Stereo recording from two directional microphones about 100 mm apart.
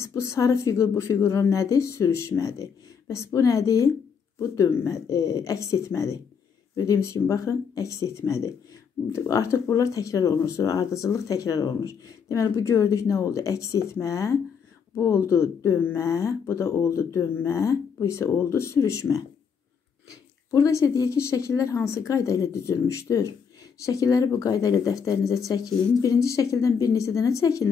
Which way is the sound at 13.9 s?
30° left (ahead or behind).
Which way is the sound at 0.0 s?
30° left (ahead or behind).